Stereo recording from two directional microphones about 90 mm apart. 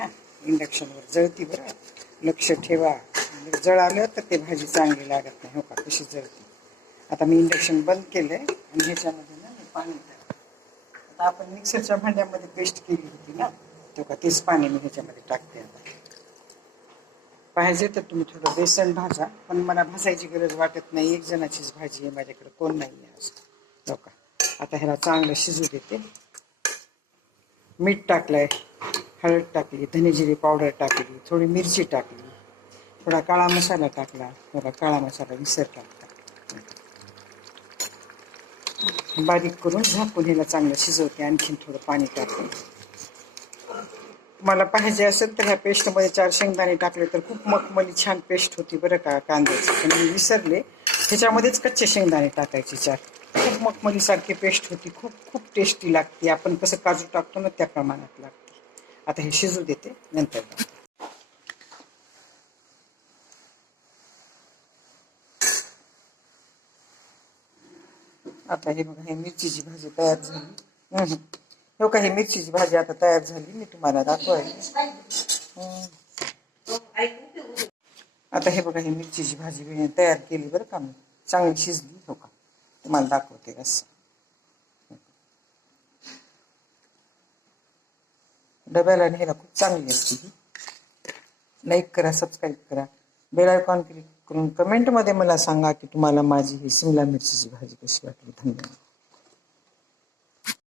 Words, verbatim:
इंडक्शनवर जळती बरं, लक्ष ठेवा. म्हणजे जळालं तर ते भाजी चांगली लागत नाही. हो का, कशी जळती. आता मी इंडक्शन बंद केलं आहे आणि ह्याच्यामध्ये ना मी पाणी टाकलं. आता आपण मिक्सरच्या भांड्यामध्ये पेस्ट केली होती ना, तो का तेच पाणी मी ह्याच्यामध्ये टाकते. आता पाहिजे तर तुम्ही थोडं बेसन भाजा, पण मला भाजायची गरज वाटत नाही. एक जणाचीच भाजी आहे माझ्याकडे, कोण नाही आहे आज. हो का, आता ह्याला चांगलं शिजू देते. मीठ टाकलंय, हळद टाकली, धने जिरे पावडर टाकली, थोडी मिरची टाकली, थोडा काळा मसाला टाकला. बघा, काळा मसाला विसर टाकला. बारीक करून झाकून ह्याला चांगलं शिजवते. आणखीन थोडं पाणी टाकते. मला पाहिजे असेल तर ह्या पेस्टमध्ये चार शेंगदाणे टाकले तर खूप मखमली छान पेस्ट होती बरं का कांद्याची. पण मी विसरले, ह्याच्यामध्येच कच्चे शेंगदाणे टाकायचे चार. खूप मखमली सारखी पेस्ट होती, खूप खूप टेस्टी लागते. आपण कसं काजू टाकतो ना त्या प्रमाणात लागते. आता हे शिजू देते, नंतर आता हे बघा, हे मिरचीची भाजी तयार झाली. हो का, ही मिरचीची भाजी आता तयार झाली. मी तुम्हाला दाखवायची. आता हे बघा, ही मिरचीची भाजी तयार केली बरं का मी, चांगली शिजली. हो का, तुम्हाला दाखवते असं. डब्याला न्यायला खूप चांगली असते ही. लाईक करा, सबस्क्राईब करा, बेल आयकॉन क्लिक करून कमेंटमध्ये मला सांगा की तुम्हाला माझी ही शिमला मिरचीची भाजी कशी वाटली. धन्यवाद.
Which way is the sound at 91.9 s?
20° left (ahead or behind).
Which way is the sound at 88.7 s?
25° left (ahead or behind).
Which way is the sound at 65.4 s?
35° left (ahead or behind).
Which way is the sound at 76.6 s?
30° left (ahead or behind).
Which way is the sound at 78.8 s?
20° left (ahead or behind).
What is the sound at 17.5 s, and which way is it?
Speech, 35° right (ahead or behind).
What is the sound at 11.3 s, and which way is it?
Speech, 40° right (ahead or behind).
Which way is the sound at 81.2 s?
25° left (ahead or behind).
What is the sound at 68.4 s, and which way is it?
A woman's voice, 30° left (ahead or behind).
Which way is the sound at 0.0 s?
30° left (ahead or behind).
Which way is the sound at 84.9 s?
25° left (ahead or behind).